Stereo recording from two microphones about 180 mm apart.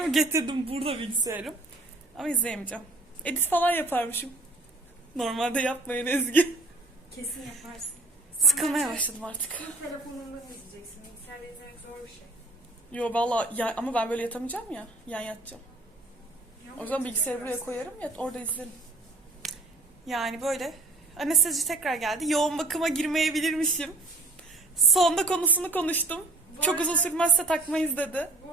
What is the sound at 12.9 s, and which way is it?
A woman's voice, 10° left (ahead or behind).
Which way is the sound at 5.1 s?
Centre (ahead or behind).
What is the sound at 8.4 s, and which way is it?
A woman's voice, centre (ahead or behind).